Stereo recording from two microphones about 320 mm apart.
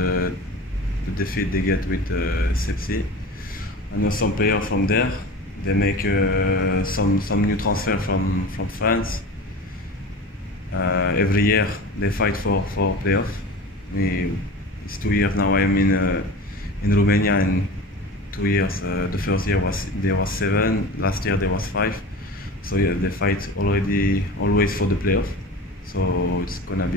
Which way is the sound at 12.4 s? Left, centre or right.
Left.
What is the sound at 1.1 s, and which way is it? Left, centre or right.
Speech, left.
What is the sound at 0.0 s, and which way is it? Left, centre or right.
Vehicle, left.